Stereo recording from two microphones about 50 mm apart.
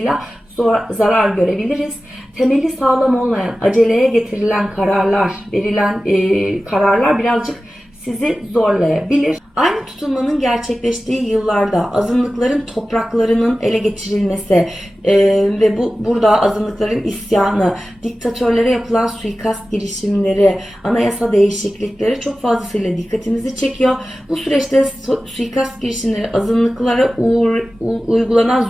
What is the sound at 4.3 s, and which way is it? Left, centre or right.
Speech, centre.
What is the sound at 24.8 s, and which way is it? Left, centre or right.
A woman's voice, centre.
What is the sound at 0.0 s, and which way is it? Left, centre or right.
A woman's voice, centre.